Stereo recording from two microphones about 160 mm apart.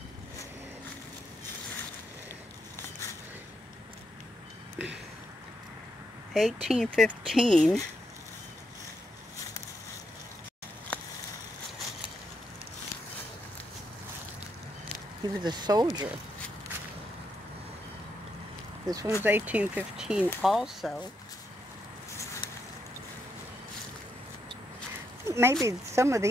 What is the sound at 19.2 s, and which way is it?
Speech, 10° right (ahead or behind).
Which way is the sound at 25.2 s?
15° right (ahead or behind).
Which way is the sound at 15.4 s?
25° right (ahead or behind).